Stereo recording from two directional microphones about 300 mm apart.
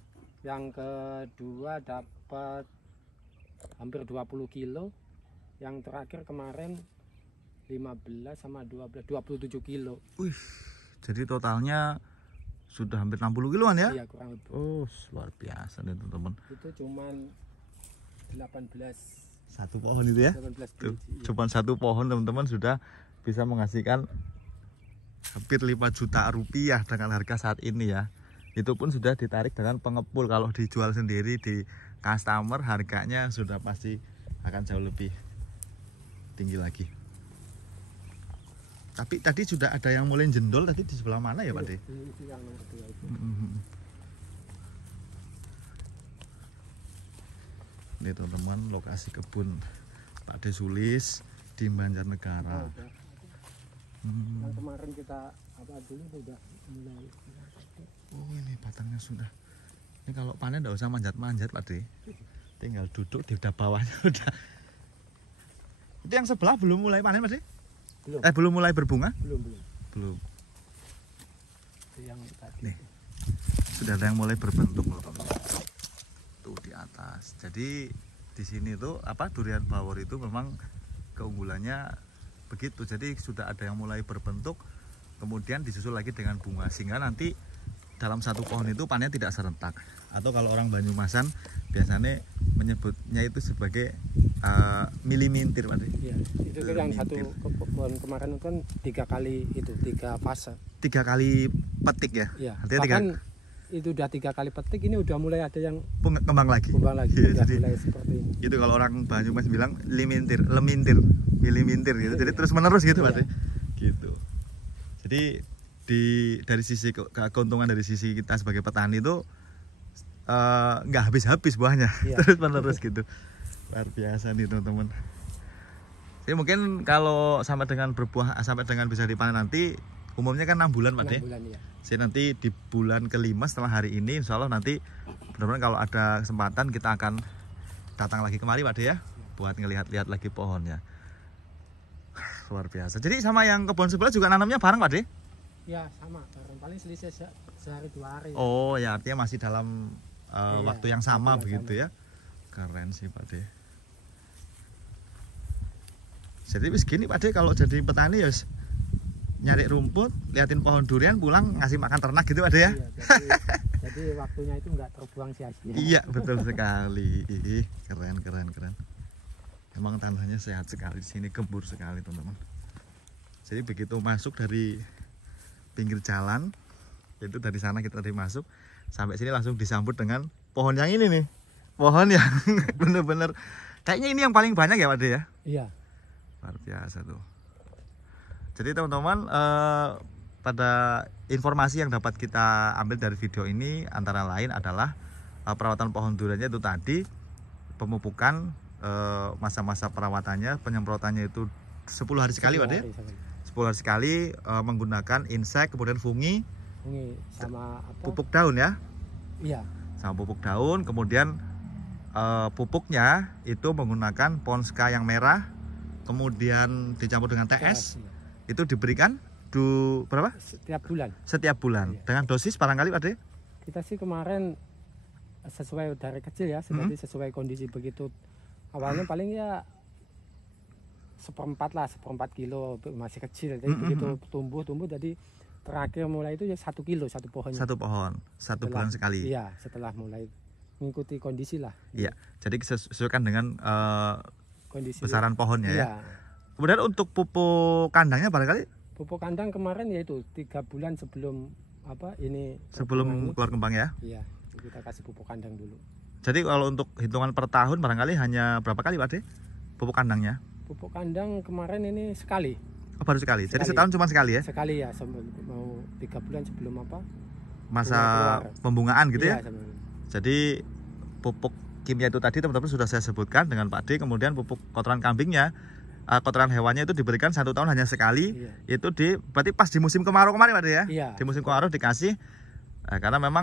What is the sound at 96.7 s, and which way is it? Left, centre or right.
Speech, right.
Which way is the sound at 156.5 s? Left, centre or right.
Centre.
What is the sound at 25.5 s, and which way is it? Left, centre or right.
Speech, centre.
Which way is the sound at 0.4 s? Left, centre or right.
Centre.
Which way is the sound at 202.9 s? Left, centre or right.
Centre.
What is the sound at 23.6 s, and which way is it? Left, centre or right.
Speech, centre.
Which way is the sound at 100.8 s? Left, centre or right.
Centre.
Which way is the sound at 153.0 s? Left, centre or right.
Right.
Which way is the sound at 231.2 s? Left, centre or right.
Centre.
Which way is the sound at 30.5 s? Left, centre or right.
Centre.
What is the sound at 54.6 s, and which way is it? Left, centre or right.
Speech, centre.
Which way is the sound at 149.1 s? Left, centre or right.
Centre.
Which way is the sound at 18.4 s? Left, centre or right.
Right.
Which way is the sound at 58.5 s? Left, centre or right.
Centre.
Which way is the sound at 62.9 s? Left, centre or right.
Right.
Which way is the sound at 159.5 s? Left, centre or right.
Centre.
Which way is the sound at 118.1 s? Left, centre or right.
Centre.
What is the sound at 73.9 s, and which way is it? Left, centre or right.
Speech, centre.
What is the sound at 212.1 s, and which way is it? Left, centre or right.
A man's voice, centre.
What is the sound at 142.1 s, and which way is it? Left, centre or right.
Speech, centre.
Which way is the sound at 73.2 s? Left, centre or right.
Centre.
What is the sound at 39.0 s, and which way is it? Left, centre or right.
Speech, centre.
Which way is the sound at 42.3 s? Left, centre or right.
Centre.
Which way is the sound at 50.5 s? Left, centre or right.
Centre.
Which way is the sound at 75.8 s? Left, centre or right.
Centre.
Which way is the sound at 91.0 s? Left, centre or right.
Centre.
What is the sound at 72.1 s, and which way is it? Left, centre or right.
Speech, centre.